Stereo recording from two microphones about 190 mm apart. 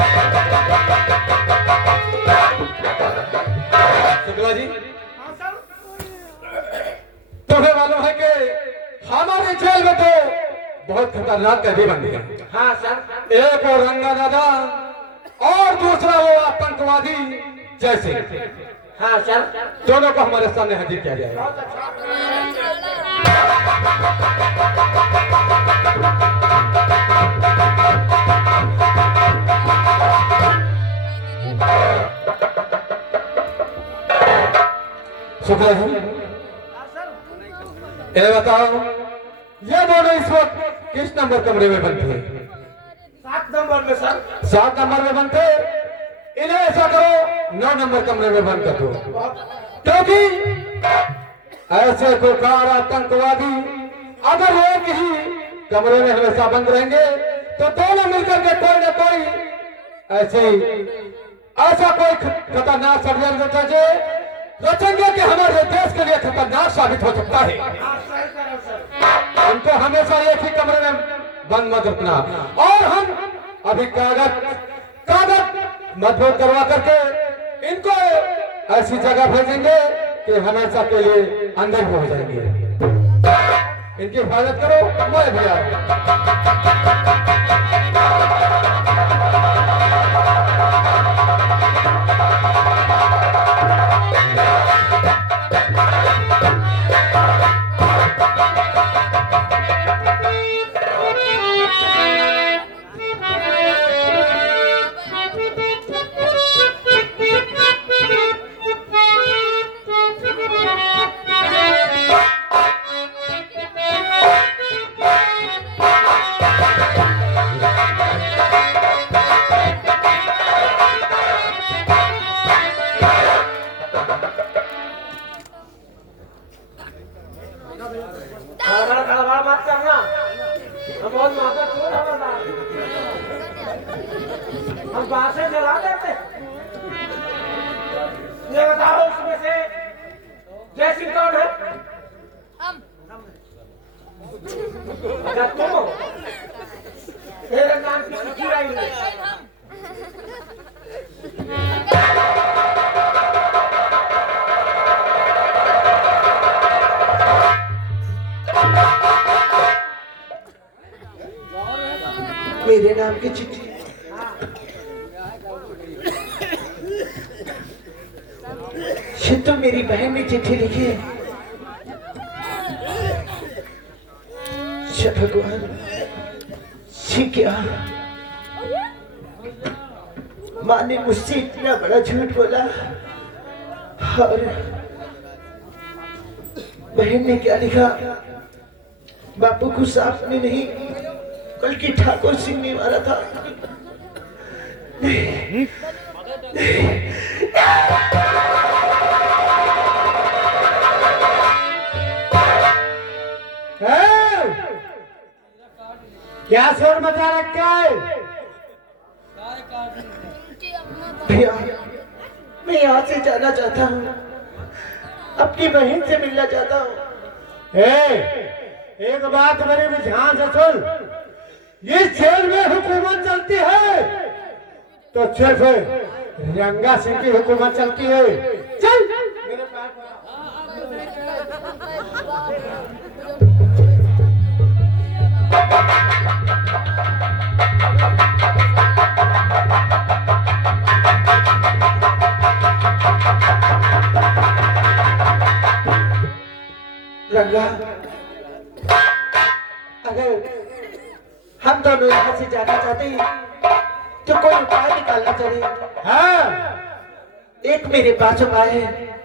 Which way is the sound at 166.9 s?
45° left (ahead or behind).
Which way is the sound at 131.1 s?
60° right (ahead or behind).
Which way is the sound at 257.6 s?
65° right (ahead or behind).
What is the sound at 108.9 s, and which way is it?
Accordion, 60° right (ahead or behind).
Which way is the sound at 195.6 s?
40° right (ahead or behind).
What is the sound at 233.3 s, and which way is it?
Music, 25° right (ahead or behind).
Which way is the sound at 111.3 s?
65° right (ahead or behind).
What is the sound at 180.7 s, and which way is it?
Speech, 65° right (ahead or behind).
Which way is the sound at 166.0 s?
55° right (ahead or behind).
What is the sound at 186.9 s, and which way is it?
Speech, 65° right (ahead or behind).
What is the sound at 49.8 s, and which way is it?
A man's voice, 65° right (ahead or behind).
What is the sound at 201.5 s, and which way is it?
Music, 60° right (ahead or behind).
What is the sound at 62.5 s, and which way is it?
A man's voice, 60° right (ahead or behind).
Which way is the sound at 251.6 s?
60° right (ahead or behind).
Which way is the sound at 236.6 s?
65° right (ahead or behind).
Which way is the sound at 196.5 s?
65° right (ahead or behind).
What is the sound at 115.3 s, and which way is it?
Music, 60° right (ahead or behind).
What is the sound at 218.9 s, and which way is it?
A man's voice, 65° right (ahead or behind).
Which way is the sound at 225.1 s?
60° right (ahead or behind).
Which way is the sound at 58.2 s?
65° right (ahead or behind).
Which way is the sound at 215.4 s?
65° right (ahead or behind).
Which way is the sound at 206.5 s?
65° right (ahead or behind).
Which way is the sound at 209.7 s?
35° right (ahead or behind).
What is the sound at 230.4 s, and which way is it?
Chatter, 40° right (ahead or behind).